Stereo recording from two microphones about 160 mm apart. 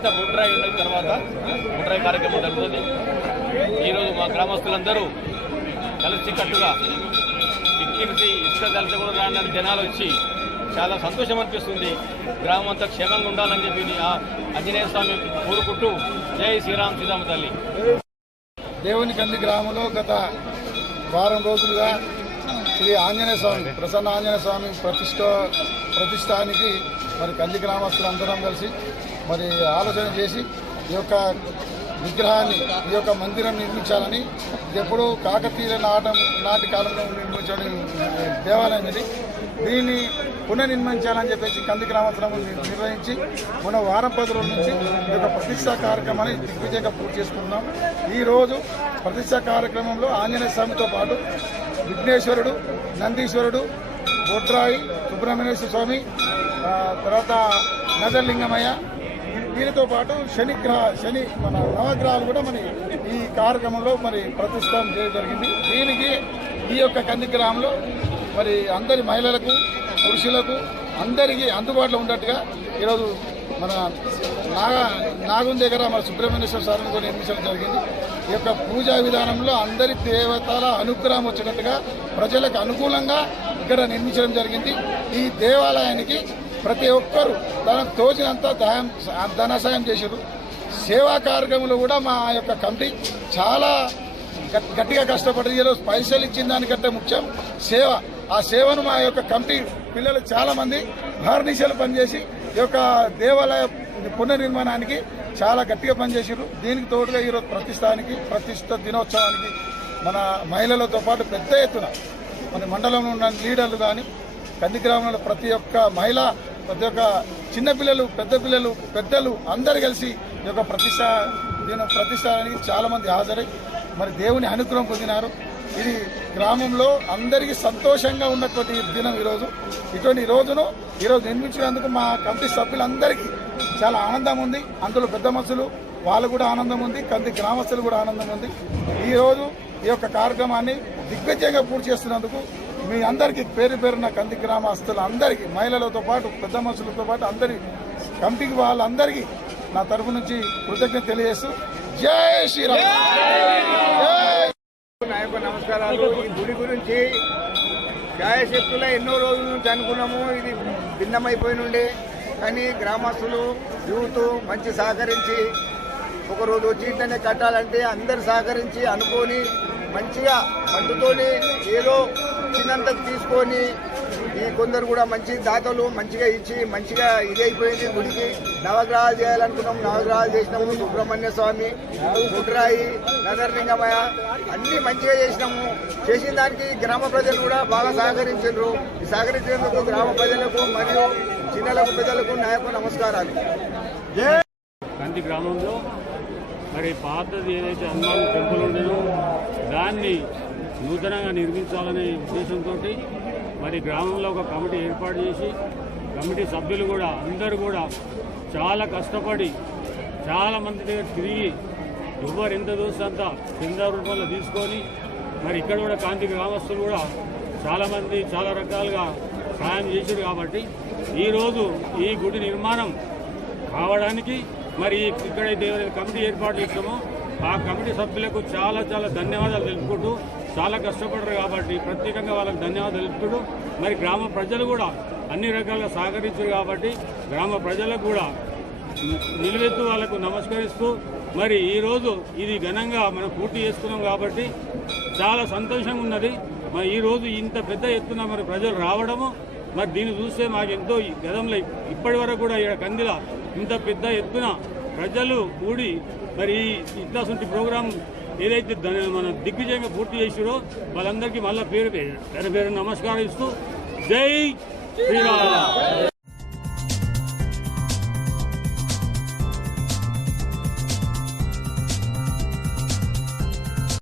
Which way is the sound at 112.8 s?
5° right (ahead or behind).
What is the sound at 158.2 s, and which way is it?
A man's voice, 15° right (ahead or behind).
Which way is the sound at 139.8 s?
5° right (ahead or behind).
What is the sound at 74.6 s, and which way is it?
Speech, 10° right (ahead or behind).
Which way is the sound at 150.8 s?
5° right (ahead or behind).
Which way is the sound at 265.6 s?
35° right (ahead or behind).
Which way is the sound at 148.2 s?
10° right (ahead or behind).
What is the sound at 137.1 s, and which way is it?
A man's voice, 5° right (ahead or behind).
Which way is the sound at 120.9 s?
5° right (ahead or behind).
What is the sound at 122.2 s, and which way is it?
A man's voice, 10° right (ahead or behind).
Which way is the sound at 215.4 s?
5° right (ahead or behind).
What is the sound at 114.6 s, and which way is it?
A man's voice, centre (ahead or behind).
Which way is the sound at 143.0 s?
5° right (ahead or behind).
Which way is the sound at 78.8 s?
10° right (ahead or behind).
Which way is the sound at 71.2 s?
Centre (ahead or behind).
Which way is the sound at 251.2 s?
10° right (ahead or behind).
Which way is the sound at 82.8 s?
5° right (ahead or behind).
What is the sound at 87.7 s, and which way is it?
A man's voice, 5° right (ahead or behind).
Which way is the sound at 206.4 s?
10° right (ahead or behind).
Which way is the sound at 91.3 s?
5° right (ahead or behind).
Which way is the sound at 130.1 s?
5° right (ahead or behind).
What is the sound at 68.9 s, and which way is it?
Speech, 5° right (ahead or behind).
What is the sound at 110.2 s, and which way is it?
A man's voice, 5° right (ahead or behind).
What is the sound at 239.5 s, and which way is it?
A man's voice, 10° right (ahead or behind).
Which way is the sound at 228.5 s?
10° right (ahead or behind).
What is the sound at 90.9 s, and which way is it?
Speech, 5° right (ahead or behind).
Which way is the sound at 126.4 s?
Centre (ahead or behind).